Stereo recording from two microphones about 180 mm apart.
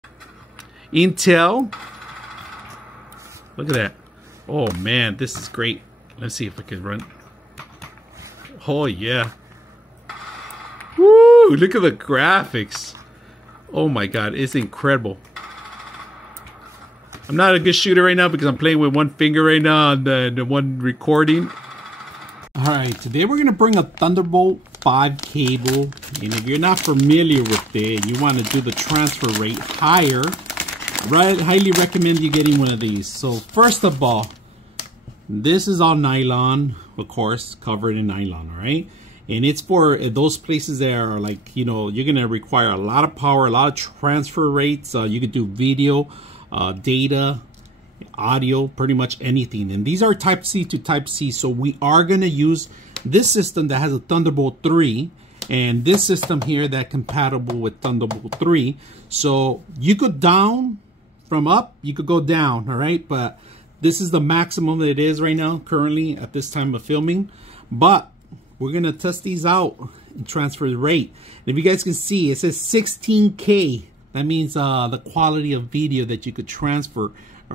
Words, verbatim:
Intel. Look at that. Oh man, this is great. Let's see if I can run. Oh yeah. Woo! Look at the graphics. Oh my god, it's incredible. I'm not a good shooter right now because I'm playing with one finger right now on the, the one recording. Alright, today we're going to bring a Thunderbolt five cable. And if you're not familiar with it, you want to do the transfer rate higher, I highly recommend you getting one of these. So first of all, this is all nylon, of course, covered in nylon, alright? And it's for those places that are like, you know, you're going to require a lot of power, a lot of transfer rates. Uh, you could do video, uh, data, audio, pretty much anything. And these are Type C to Type C. So we are going to use this system that has a Thunderbolt three and this system here that's compatible with Thunderbolt three. So you could down from up, you could go down, all right? But this is the maximum that it is right now, currently at this time of filming. But we're going to test these out and transfer the rate. And if you guys can see, it says sixteen K. That means uh, the quality of video that you could transfer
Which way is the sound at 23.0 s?
35° right (ahead or behind).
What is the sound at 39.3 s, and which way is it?
Speech, 40° right (ahead or behind).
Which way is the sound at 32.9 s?
25° right (ahead or behind).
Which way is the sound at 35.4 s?
25° right (ahead or behind).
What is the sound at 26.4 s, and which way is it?
Speech, 40° right (ahead or behind).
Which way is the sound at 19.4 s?
Centre (ahead or behind).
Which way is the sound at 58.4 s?
40° right (ahead or behind).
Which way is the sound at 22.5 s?
25° right (ahead or behind).